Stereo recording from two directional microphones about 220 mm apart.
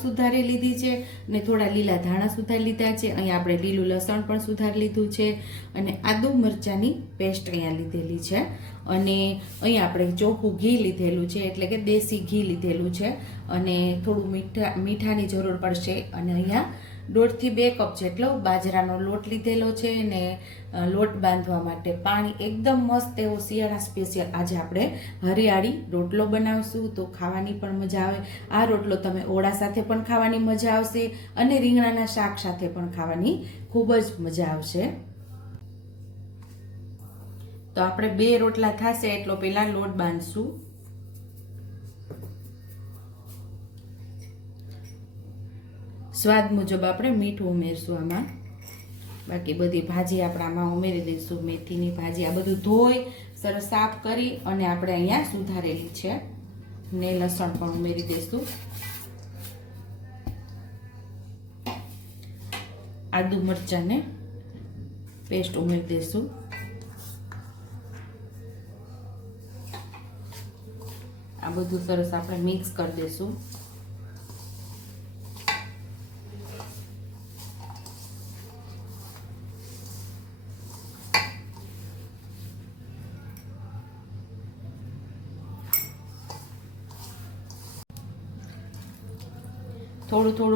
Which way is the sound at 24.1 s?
45° left (ahead or behind).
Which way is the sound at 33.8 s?
40° left (ahead or behind).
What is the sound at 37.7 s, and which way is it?
A woman's voice, 55° left (ahead or behind).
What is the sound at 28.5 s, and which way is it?
A woman's voice, 40° left (ahead or behind).